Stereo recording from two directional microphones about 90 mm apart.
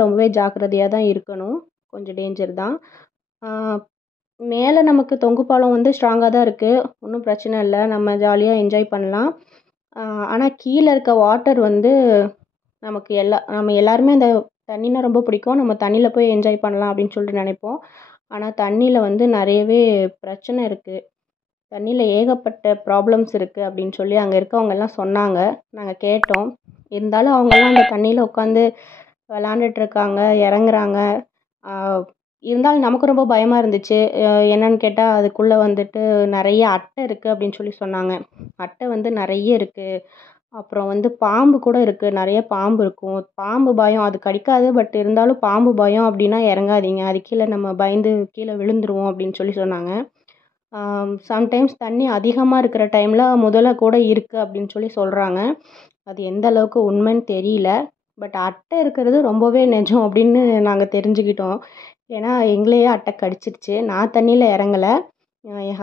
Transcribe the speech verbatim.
ரொம்பவே ஜாக்கிரதையாக தான் இருக்கணும், கொஞ்சம் டேஞ்சர் தான். மேலே நமக்கு தொங்கு பாலம் வந்து ஸ்ட்ராங்காக தான் இருக்குது, ஒன்றும் பிரச்சனை இல்லை, நம்ம ஜாலியாக என்ஜாய் பண்ணலாம். ஆனால் கீழே இருக்க வாட்டர் வந்து நமக்கு எல்லா நம்ம எல்லாருமே அந்த தண்ணினா ரொம்ப பிடிக்கும், நம்ம தண்ணியில் போய் என்ஜாய் பண்ணலாம் அப்படின்னு சொல்லிட்டு நினைப்போம். ஆனால் தண்ணியில் வந்து நிறையவே பிரச்சனை இருக்குது, தண்ணியில் ஏகப்பட்ட ப்ராப்ளம்ஸ் இருக்குது அப்படின்னு சொல்லி அங்கே இருக்கவங்கெல்லாம் சொன்னாங்க, நாங்கள் கேட்டோம். இருந்தாலும் அவங்கெல்லாம் அந்த தண்ணியில் உட்காந்து விளாண்டுட்ருக்காங்க, இறங்குறாங்க. இருந்தாலும் நமக்கு ரொம்ப பயமாக இருந்துச்சு. என்னன்னு கேட்டால் அதுக்குள்ளே வந்துட்டு நிறைய அட்டை இருக்குது அப்படின்னு சொல்லி சொன்னாங்க. அட்டை வந்து நிறைய இருக்குது, அப்புறம் வந்து பாம்பு கூட இருக்குது, நிறைய பாம்பு இருக்கும். பாம்பு பயம், அது கடிக்காது, பட் இருந்தாலும் பாம்பு பயம் அப்படின்னா இறங்காதீங்க, அது கீழே நம்ம பயந்து கீழே விழுந்துருவோம் அப்படின்னு சொல்லி சொன்னாங்க. சம்டைம்ஸ் தண்ணி அதிகமாக இருக்கிற டைமில் முதல்ல கூட இருக்குது அப்படின்னு சொல்லி சொல்கிறாங்க. அது எந்த அளவுக்கு உண்மைன்னு தெரியல, பட் அட்டை இருக்கிறது ரொம்பவே நிஜம் அப்படின்னு நாங்கள் தெரிஞ்சுக்கிட்டோம். ஏன்னா எங்களையே அட்டை கடிச்சிருச்சு. நான் தண்ணியில் இறங்கலை, என்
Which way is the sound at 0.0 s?
35° left (ahead or behind).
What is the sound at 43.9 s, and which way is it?
Speech, 35° left (ahead or behind).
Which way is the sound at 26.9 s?
40° left (ahead or behind).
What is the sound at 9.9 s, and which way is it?
Speech, 35° left (ahead or behind).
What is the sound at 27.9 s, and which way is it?
Speech, 35° left (ahead or behind).